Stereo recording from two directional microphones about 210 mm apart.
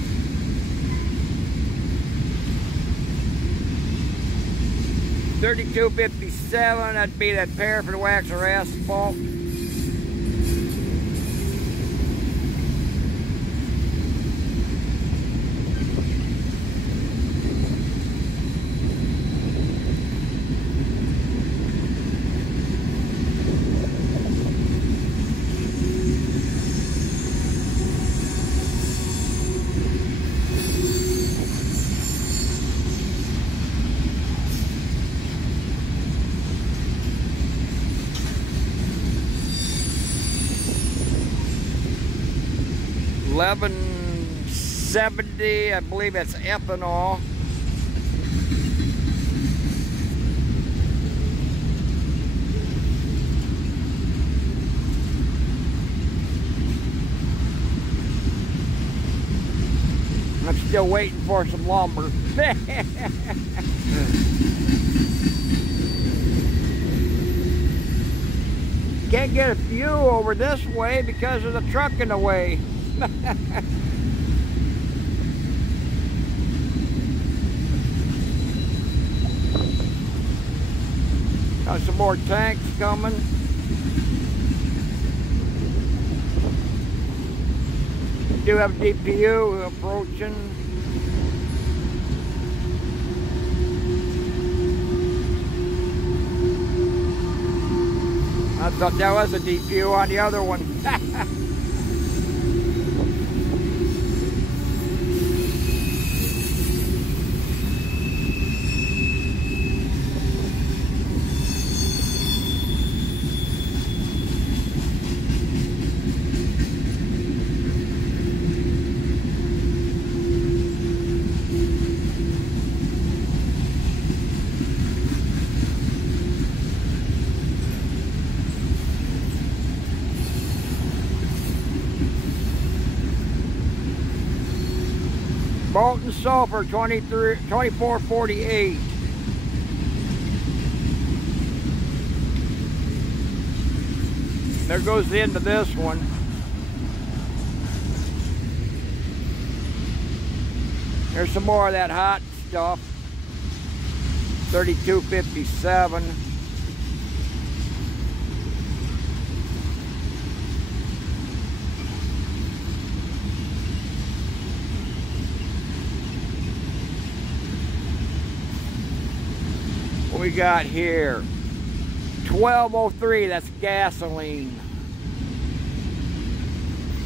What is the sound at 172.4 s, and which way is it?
Speech, 10° right (ahead or behind).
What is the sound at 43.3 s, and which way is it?
Speech, 15° right (ahead or behind).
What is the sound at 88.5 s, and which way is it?
Speech, centre (ahead or behind).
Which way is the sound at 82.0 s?
10° right (ahead or behind).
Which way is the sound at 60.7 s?
15° right (ahead or behind).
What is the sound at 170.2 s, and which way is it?
Speech, centre (ahead or behind).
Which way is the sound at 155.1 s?
5° right (ahead or behind).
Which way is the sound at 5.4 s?
20° right (ahead or behind).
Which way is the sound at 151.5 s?
10° right (ahead or behind).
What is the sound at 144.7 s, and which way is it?
Speech, centre (ahead or behind).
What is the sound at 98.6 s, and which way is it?
Speech, centre (ahead or behind).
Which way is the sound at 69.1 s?
10° left (ahead or behind).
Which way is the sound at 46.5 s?
Centre (ahead or behind).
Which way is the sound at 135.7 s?
5° right (ahead or behind).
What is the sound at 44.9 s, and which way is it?
Speech, 10° right (ahead or behind).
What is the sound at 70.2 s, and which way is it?
Speech, centre (ahead or behind).